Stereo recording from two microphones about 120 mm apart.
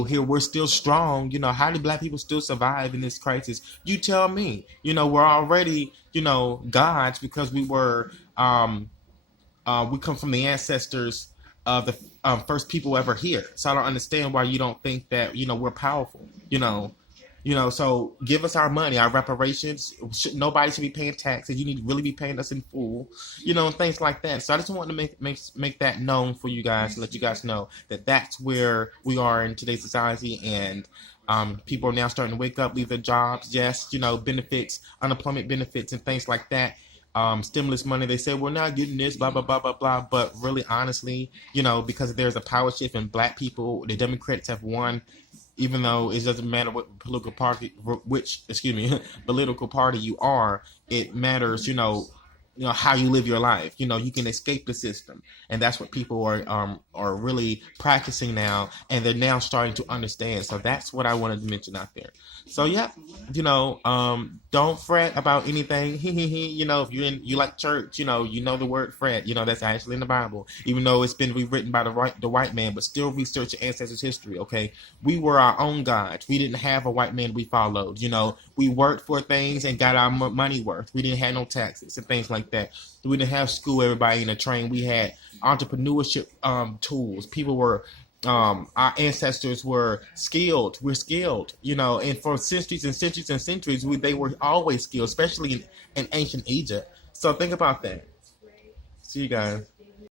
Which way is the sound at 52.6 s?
35° left (ahead or behind).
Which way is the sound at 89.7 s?
45° left (ahead or behind).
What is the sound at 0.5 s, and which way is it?
Speech, 35° left (ahead or behind).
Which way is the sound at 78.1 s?
30° left (ahead or behind).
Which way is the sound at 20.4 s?
40° left (ahead or behind).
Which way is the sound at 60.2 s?
40° left (ahead or behind).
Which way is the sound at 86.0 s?
30° left (ahead or behind).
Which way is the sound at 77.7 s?
45° left (ahead or behind).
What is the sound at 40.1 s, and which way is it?
Speech, 35° left (ahead or behind).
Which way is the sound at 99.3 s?
25° left (ahead or behind).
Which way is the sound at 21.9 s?
30° left (ahead or behind).